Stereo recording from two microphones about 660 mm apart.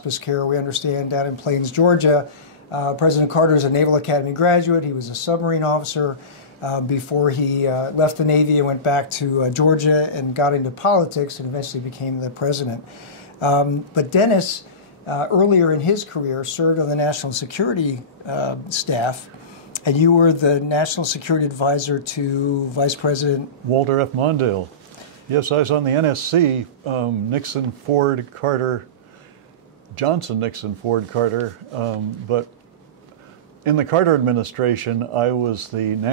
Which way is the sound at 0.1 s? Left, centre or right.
Left.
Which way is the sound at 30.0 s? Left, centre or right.
Right.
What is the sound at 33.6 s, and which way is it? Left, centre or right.
A man's voice, right.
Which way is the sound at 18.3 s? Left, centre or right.
Left.